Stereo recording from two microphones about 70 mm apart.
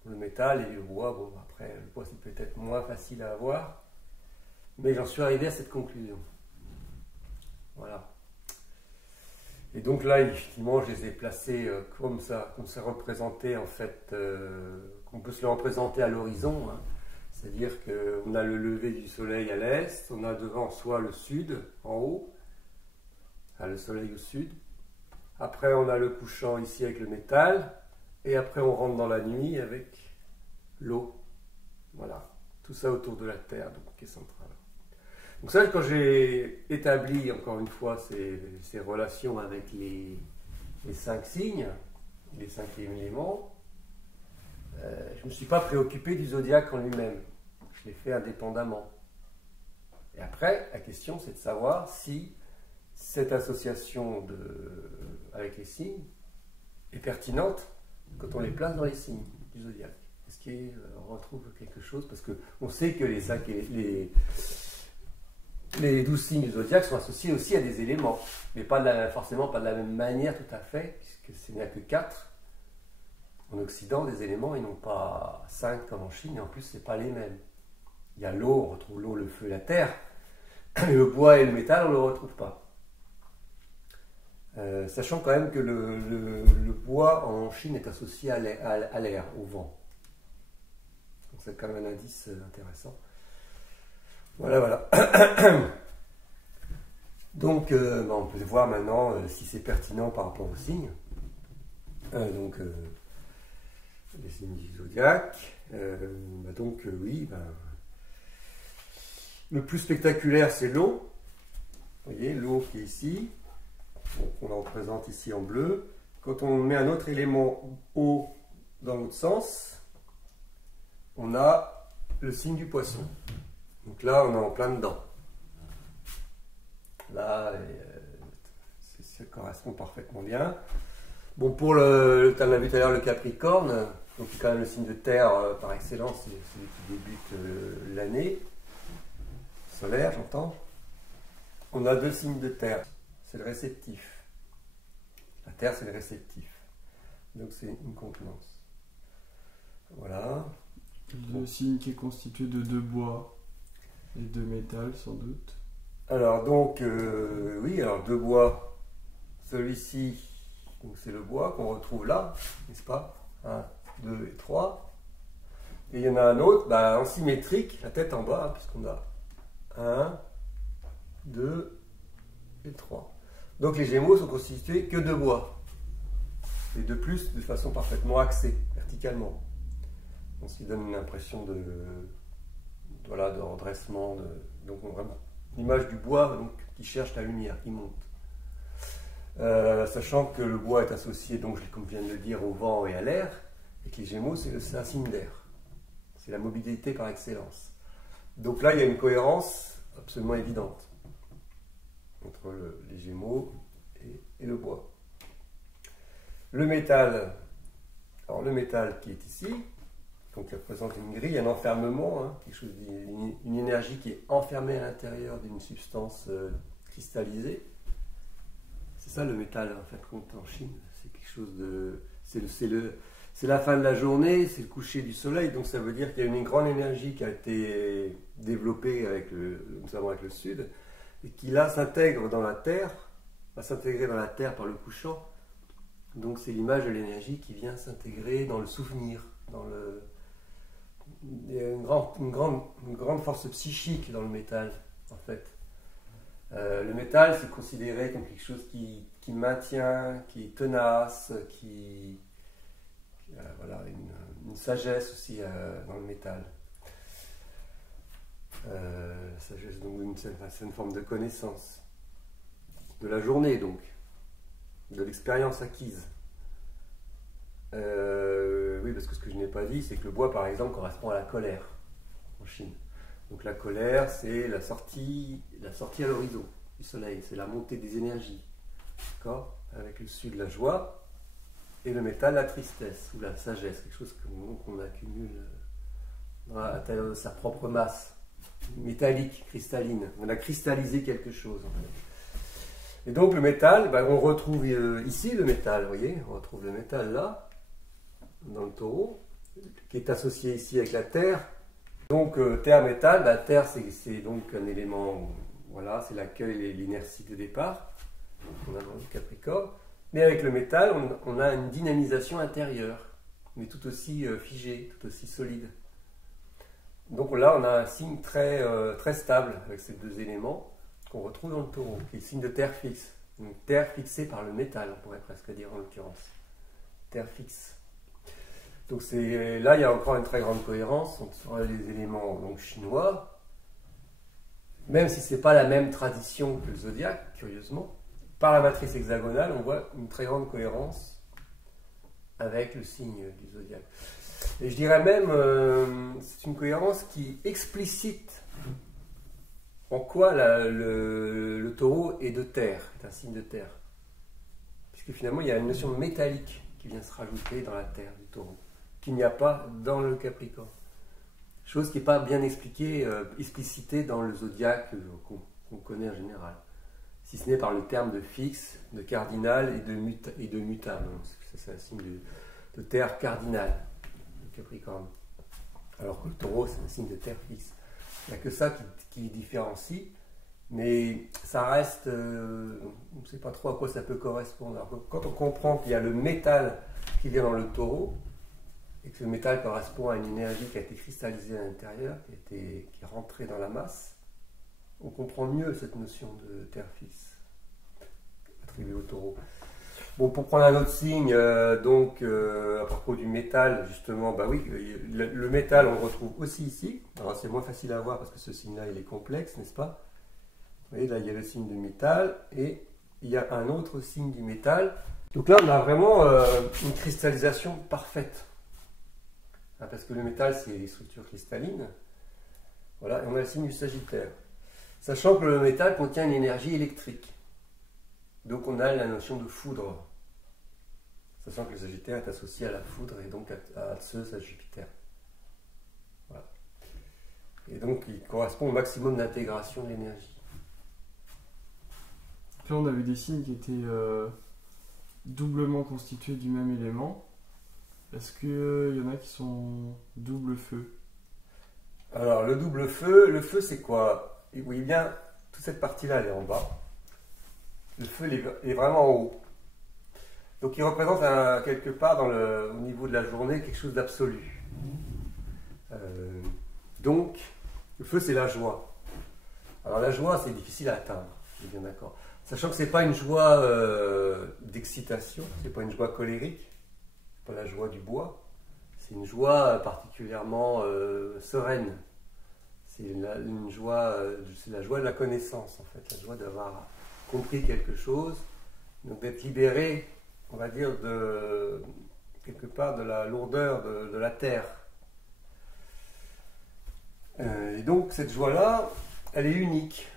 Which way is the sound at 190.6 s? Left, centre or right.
Left.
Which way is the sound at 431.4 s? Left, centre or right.
Left.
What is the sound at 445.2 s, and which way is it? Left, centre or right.
Speech, right.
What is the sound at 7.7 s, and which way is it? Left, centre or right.
Speech, left.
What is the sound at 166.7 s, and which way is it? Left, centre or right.
Speech, left.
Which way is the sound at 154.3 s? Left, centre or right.
Right.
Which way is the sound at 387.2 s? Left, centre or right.
Left.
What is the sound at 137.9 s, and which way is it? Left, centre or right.
Speech, left.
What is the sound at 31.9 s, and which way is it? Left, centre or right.
Speech, left.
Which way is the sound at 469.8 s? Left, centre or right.
Left.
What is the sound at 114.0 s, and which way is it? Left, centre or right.
Drawer open or close, left.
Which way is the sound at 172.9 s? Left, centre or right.
Left.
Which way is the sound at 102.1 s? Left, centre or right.
Left.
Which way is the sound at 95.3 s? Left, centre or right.
Left.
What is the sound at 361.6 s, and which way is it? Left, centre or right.
Speech, left.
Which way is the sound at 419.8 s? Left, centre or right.
Left.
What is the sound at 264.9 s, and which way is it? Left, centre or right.
Speech, left.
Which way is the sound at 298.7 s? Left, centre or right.
Left.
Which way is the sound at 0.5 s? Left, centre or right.
Left.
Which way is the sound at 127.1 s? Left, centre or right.
Left.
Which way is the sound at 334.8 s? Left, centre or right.
Left.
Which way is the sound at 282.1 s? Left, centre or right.
Left.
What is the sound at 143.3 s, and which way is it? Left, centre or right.
Speech, left.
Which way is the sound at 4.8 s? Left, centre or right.
Left.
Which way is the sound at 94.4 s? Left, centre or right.
Left.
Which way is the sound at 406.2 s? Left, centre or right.
Left.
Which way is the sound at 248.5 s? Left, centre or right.
Centre.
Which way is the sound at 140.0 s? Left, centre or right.
Left.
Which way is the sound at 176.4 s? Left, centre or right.
Left.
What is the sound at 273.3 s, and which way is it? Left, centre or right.
Speech, left.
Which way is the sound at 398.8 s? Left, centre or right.
Left.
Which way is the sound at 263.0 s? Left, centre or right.
Left.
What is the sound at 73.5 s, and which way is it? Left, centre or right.
Speech, left.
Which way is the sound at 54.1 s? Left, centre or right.
Left.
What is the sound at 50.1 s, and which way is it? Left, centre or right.
Speech, left.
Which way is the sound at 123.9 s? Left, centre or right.
Left.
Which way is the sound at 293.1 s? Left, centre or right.
Left.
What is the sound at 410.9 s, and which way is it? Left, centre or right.
Speech, left.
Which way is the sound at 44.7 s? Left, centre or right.
Left.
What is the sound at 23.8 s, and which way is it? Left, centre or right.
Speech, left.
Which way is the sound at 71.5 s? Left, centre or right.
Left.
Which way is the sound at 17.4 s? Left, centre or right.
Left.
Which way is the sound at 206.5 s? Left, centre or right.
Left.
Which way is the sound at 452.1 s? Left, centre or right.
Left.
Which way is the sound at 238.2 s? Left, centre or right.
Left.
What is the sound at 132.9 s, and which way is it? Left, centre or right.
Speech, left.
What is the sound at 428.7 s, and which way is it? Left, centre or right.
Speech, left.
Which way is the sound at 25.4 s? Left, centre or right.
Left.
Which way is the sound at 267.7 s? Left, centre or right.
Left.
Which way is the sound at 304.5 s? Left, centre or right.
Left.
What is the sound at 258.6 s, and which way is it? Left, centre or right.
Speech, left.